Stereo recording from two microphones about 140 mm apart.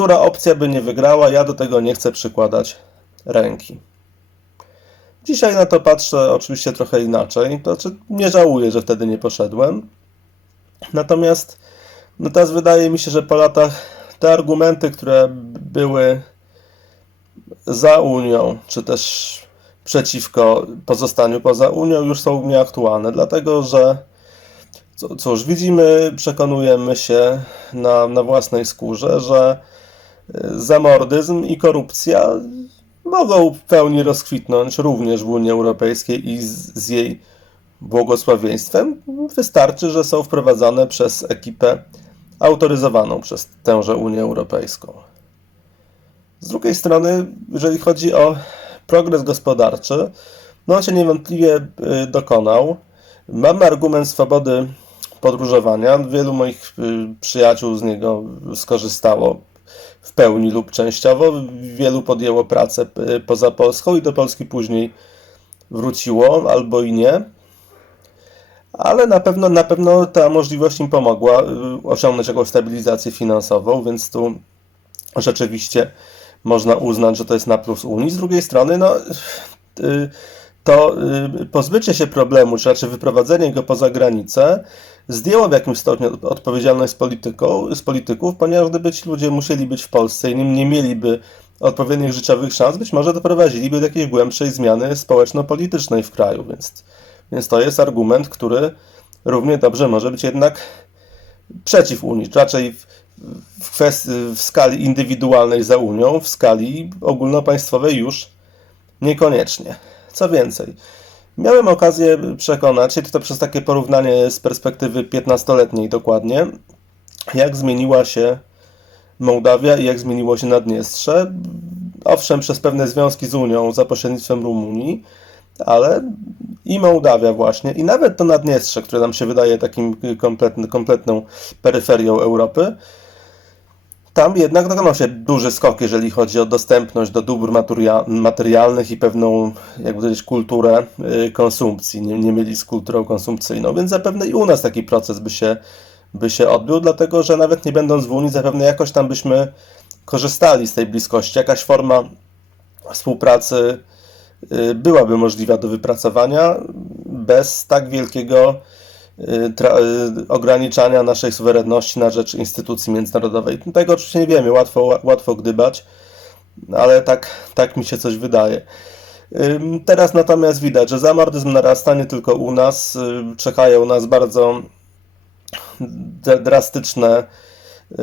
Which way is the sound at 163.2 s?
15° right (ahead or behind).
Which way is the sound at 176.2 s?
15° right (ahead or behind).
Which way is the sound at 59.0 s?
15° right (ahead or behind).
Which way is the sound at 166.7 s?
15° right (ahead or behind).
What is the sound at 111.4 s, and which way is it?
Speech, 15° right (ahead or behind).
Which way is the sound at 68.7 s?
15° right (ahead or behind).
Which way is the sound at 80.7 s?
Centre (ahead or behind).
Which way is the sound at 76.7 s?
15° right (ahead or behind).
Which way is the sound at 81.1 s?
15° right (ahead or behind).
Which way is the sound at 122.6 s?
15° right (ahead or behind).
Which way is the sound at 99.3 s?
15° right (ahead or behind).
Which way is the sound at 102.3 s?
15° right (ahead or behind).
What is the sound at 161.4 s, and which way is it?
Speech, 15° right (ahead or behind).